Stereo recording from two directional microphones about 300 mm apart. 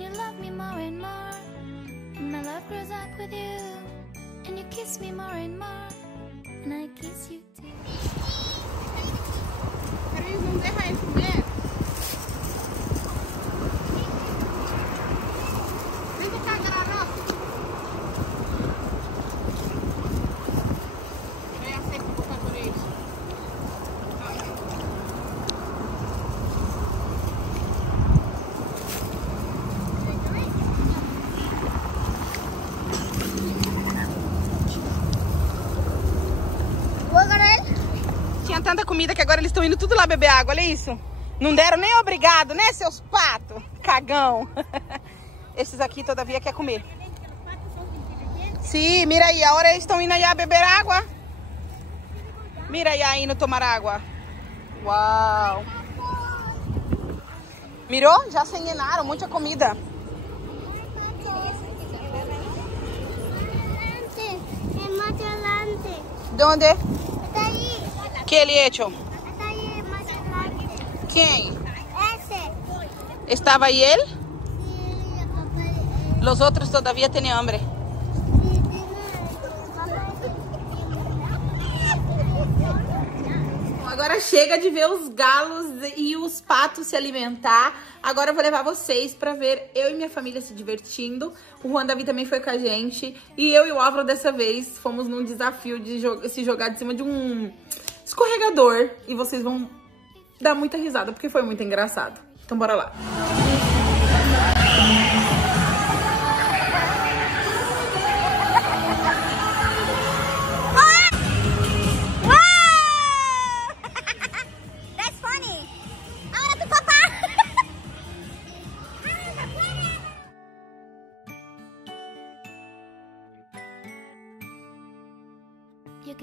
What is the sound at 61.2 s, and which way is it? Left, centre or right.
Vehicle, right.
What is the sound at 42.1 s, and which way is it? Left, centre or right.
Speech, centre.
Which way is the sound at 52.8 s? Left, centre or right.
Centre.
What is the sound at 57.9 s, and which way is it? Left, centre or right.
Speech, centre.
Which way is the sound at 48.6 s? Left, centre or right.
Centre.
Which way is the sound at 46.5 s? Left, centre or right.
Centre.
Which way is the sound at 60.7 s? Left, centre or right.
Centre.